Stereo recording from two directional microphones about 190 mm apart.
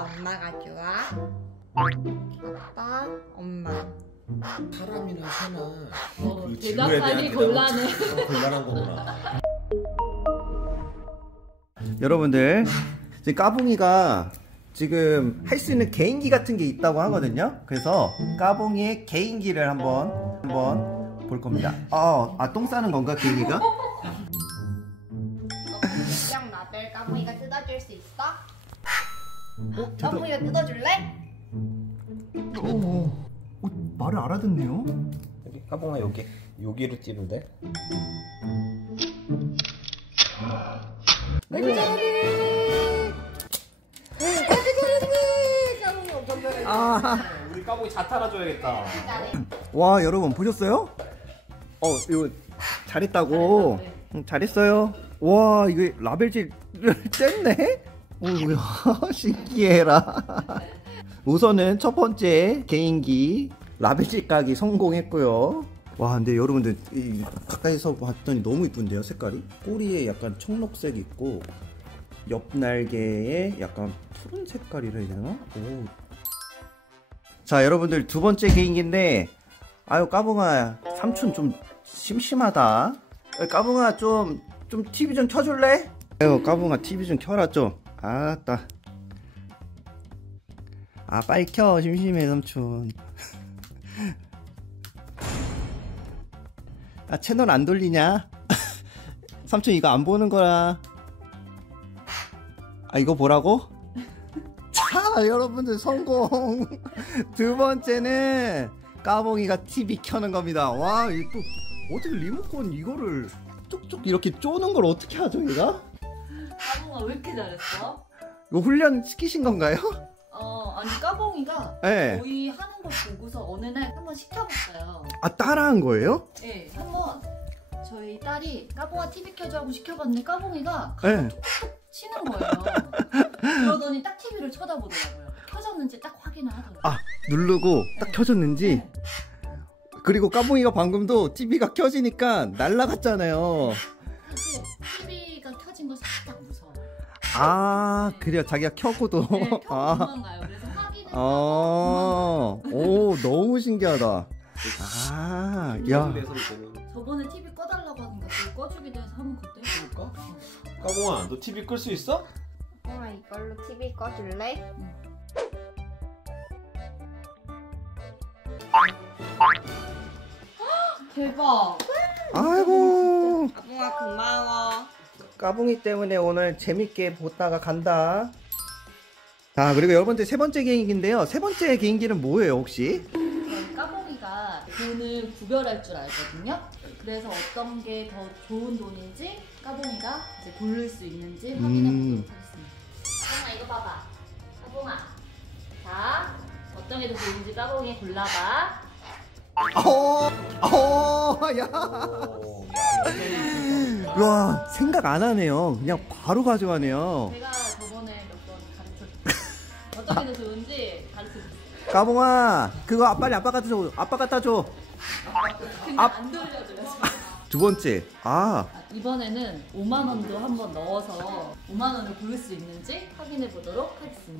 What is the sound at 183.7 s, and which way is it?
Music, 20° right (ahead or behind).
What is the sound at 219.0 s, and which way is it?
A woman's voice, 25° right (ahead or behind).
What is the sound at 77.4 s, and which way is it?
Speech, 5° left (ahead or behind).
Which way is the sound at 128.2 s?
20° right (ahead or behind).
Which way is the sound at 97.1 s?
50° left (ahead or behind).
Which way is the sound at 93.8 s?
45° left (ahead or behind).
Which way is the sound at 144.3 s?
Centre (ahead or behind).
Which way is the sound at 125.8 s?
10° right (ahead or behind).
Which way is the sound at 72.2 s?
15° left (ahead or behind).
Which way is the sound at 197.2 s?
10° right (ahead or behind).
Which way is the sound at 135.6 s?
10° left (ahead or behind).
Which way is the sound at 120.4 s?
15° right (ahead or behind).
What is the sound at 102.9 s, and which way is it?
Speech, 35° left (ahead or behind).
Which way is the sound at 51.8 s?
Centre (ahead or behind).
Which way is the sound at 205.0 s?
5° left (ahead or behind).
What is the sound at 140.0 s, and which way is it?
Speech, 15° left (ahead or behind).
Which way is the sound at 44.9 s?
25° left (ahead or behind).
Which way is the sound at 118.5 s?
10° left (ahead or behind).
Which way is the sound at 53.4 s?
10° right (ahead or behind).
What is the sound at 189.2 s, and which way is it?
Speech, 15° right (ahead or behind).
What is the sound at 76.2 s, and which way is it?
Music, centre (ahead or behind).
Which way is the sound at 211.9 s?
15° left (ahead or behind).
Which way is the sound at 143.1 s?
10° right (ahead or behind).